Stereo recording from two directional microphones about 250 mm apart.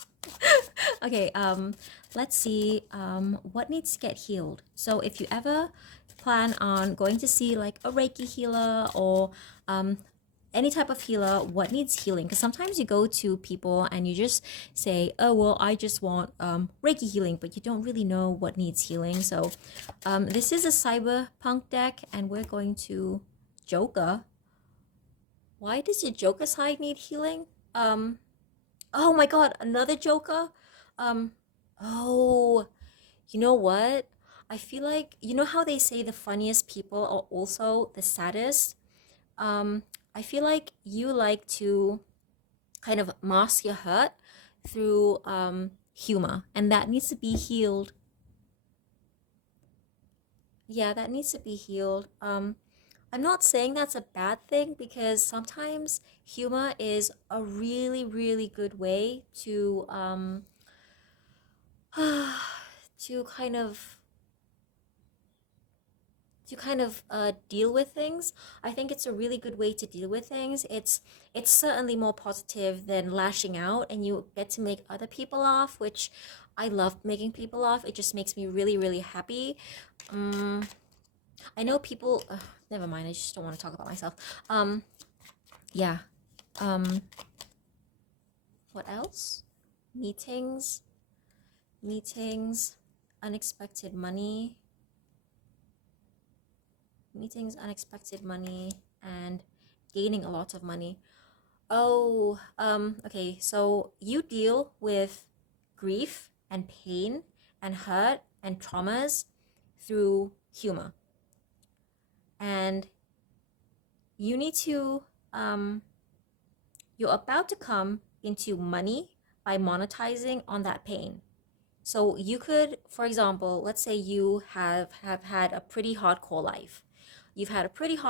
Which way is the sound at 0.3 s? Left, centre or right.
Left.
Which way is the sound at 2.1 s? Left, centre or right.
Left.